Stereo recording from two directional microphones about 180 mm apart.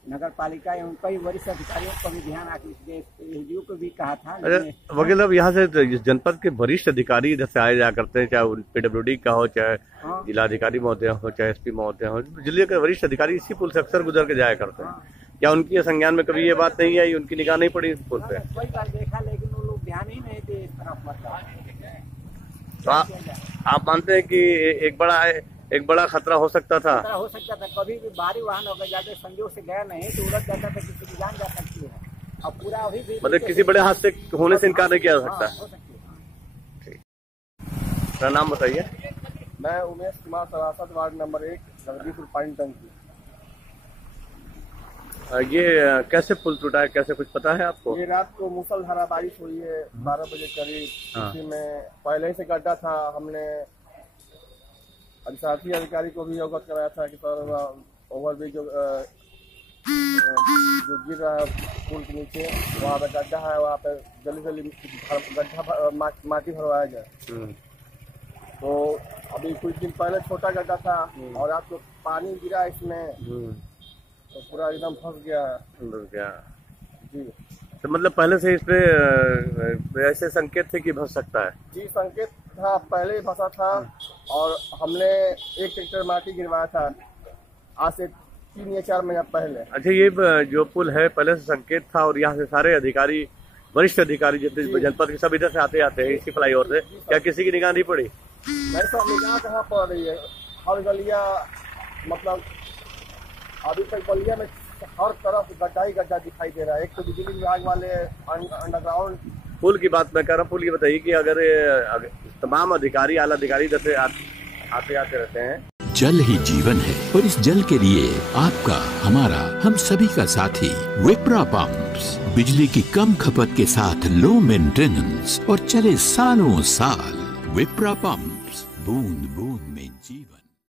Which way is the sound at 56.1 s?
10° left (ahead or behind).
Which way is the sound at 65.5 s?
10° left (ahead or behind).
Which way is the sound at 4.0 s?
5° left (ahead or behind).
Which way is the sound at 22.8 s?
5° left (ahead or behind).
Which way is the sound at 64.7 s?
55° left (ahead or behind).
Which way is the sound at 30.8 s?
40° left (ahead or behind).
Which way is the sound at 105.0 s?
15° left (ahead or behind).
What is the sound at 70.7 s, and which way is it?
Speech, 25° left (ahead or behind).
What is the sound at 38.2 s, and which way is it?
Speech, 5° left (ahead or behind).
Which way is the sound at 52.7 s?
15° left (ahead or behind).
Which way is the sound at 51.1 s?
5° right (ahead or behind).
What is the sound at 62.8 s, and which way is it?
Speech, 10° left (ahead or behind).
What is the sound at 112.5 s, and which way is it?
Speech, 10° right (ahead or behind).